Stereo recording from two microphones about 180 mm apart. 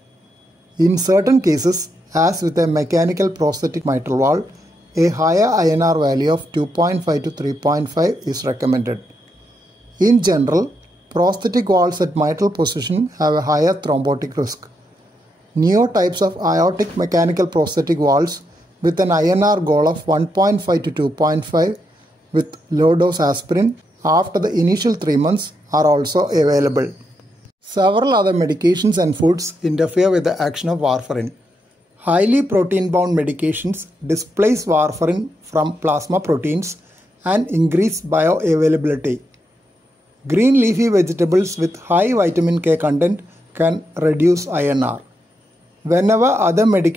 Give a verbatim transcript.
In certain cases, as with a mechanical prosthetic mitral valve, a higher I N R value of two point five to three point five is recommended. In general, prosthetic valves at mitral position have a higher thrombotic risk. Neo types of aortic mechanical prosthetic valves with an I N R goal of one point five to two point five with low dose aspirin after the initial three months are also available. Several other medications and foods interfere with the action of warfarin. Highly protein-bound medications displace warfarin from plasma proteins and increase bioavailability. Green leafy vegetables with high vitamin K content can reduce I N R. Whenever other medications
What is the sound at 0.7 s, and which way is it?
A man's voice, 20° right (ahead or behind).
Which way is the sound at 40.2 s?
15° right (ahead or behind).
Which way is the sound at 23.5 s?
15° right (ahead or behind).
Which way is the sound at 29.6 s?
5° right (ahead or behind).